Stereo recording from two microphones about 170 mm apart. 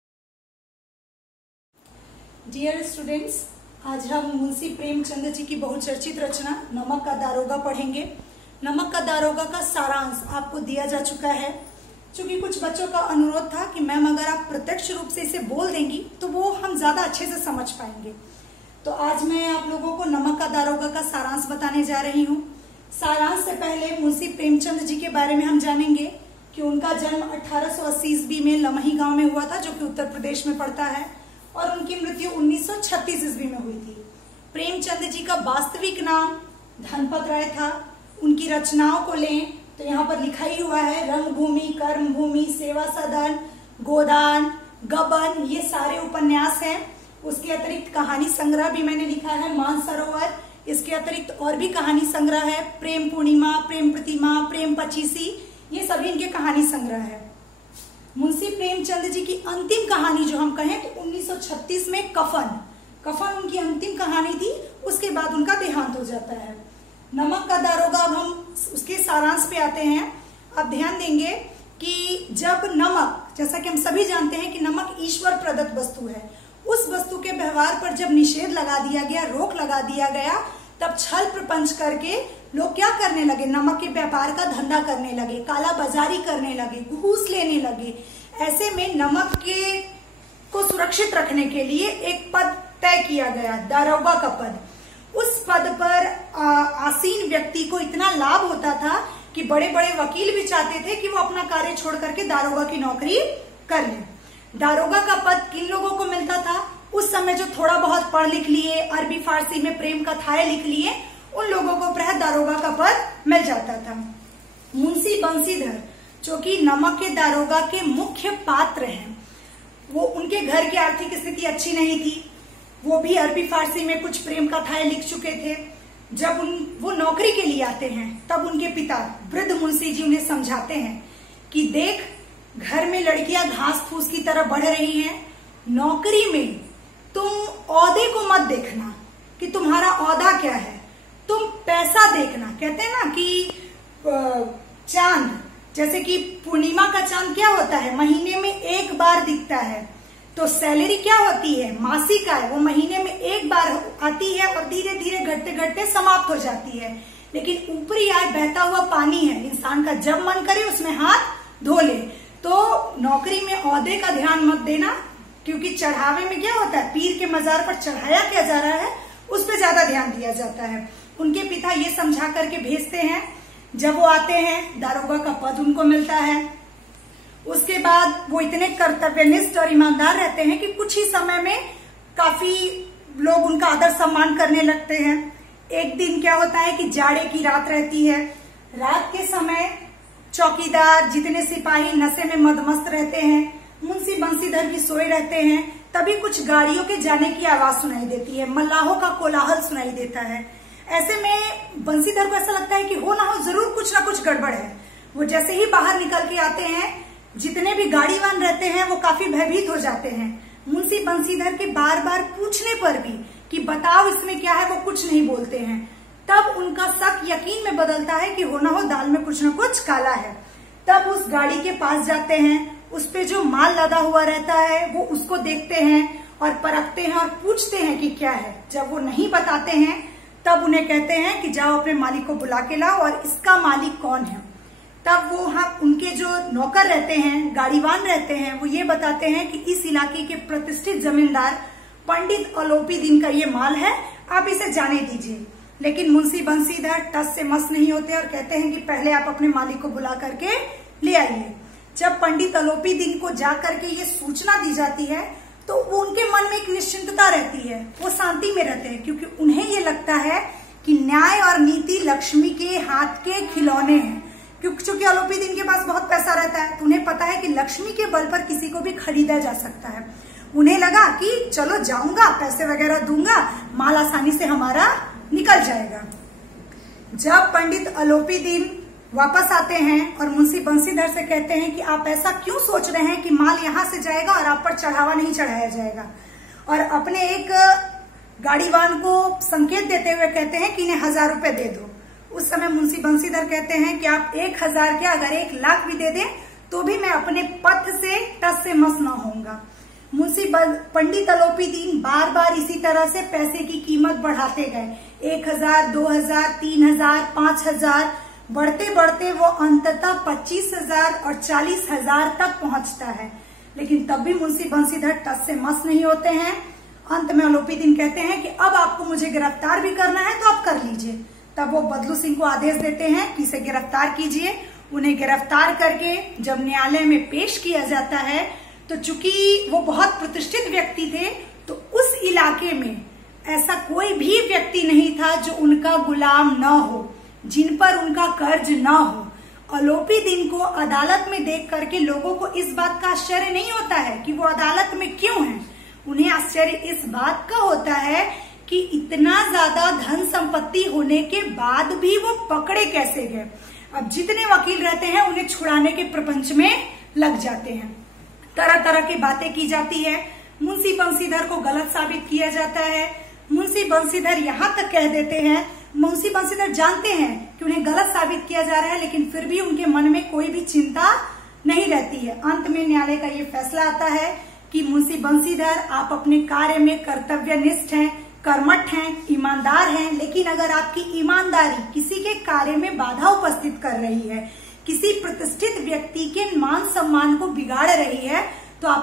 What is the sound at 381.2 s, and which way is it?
A woman's voice, centre (ahead or behind).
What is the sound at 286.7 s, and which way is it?
Speech, centre (ahead or behind).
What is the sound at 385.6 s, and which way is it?
A woman's voice, 5° right (ahead or behind).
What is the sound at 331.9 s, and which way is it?
A woman's voice, 15° right (ahead or behind).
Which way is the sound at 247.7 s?
30° right (ahead or behind).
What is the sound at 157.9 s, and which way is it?
A woman's voice, centre (ahead or behind).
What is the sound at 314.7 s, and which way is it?
A woman's voice, centre (ahead or behind).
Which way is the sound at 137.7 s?
Centre (ahead or behind).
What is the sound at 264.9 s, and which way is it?
A woman's voice, centre (ahead or behind).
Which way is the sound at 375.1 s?
5° right (ahead or behind).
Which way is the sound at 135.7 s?
5° right (ahead or behind).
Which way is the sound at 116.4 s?
5° right (ahead or behind).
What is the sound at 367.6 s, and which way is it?
A woman's voice, 10° right (ahead or behind).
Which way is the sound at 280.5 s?
10° left (ahead or behind).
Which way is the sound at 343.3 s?
5° right (ahead or behind).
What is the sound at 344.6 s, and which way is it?
A woman's voice, 10° right (ahead or behind).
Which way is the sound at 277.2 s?
5° right (ahead or behind).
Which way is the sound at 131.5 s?
5° right (ahead or behind).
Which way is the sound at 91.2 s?
Centre (ahead or behind).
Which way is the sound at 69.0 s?
5° left (ahead or behind).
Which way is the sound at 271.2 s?
Centre (ahead or behind).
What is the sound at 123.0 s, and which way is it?
A woman's voice, centre (ahead or behind).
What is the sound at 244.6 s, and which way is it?
A woman's voice, 15° left (ahead or behind).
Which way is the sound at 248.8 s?
15° right (ahead or behind).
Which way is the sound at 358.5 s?
10° right (ahead or behind).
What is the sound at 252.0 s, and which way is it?
A woman's voice, 5° right (ahead or behind).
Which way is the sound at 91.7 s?
Centre (ahead or behind).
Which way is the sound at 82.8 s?
15° left (ahead or behind).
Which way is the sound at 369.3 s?
5° right (ahead or behind).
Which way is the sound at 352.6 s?
10° right (ahead or behind).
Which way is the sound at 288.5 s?
15° left (ahead or behind).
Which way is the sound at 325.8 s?
15° right (ahead or behind).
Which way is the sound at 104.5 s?
10° right (ahead or behind).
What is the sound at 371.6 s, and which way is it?
A woman's voice, 5° right (ahead or behind).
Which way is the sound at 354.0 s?
10° right (ahead or behind).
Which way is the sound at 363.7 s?
5° left (ahead or behind).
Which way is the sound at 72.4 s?
10° left (ahead or behind).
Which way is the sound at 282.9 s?
10° left (ahead or behind).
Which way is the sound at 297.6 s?
10° right (ahead or behind).